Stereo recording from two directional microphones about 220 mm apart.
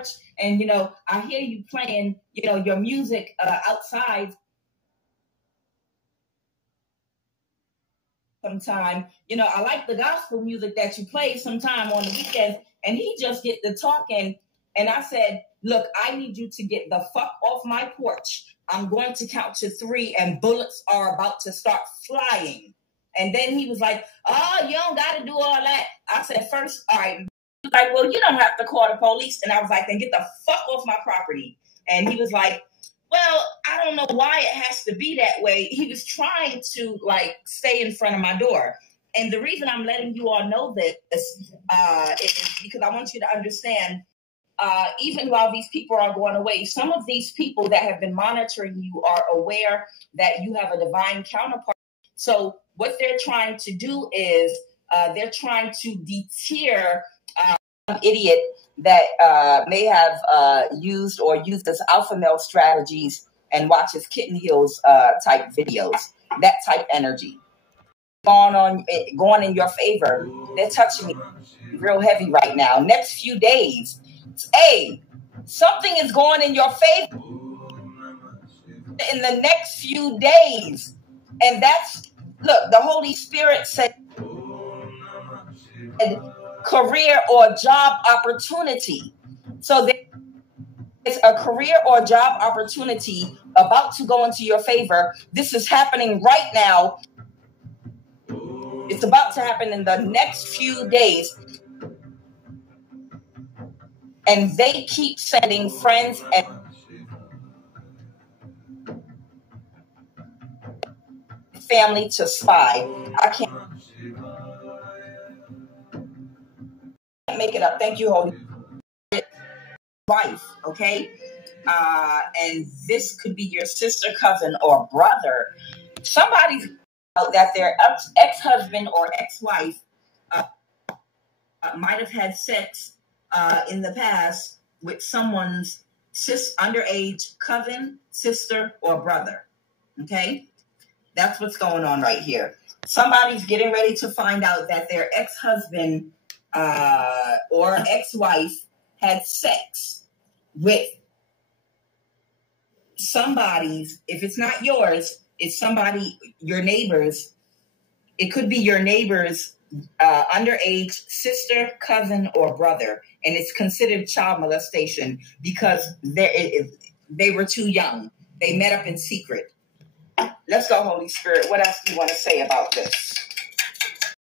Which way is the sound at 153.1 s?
40° left (ahead or behind).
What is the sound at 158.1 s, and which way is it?
A woman's voice, 40° left (ahead or behind).